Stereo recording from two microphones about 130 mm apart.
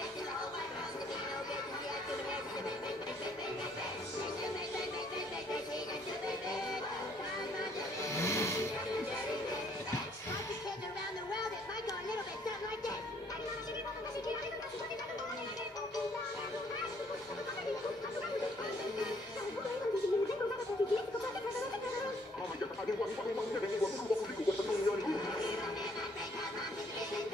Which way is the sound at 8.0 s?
20° left (ahead or behind).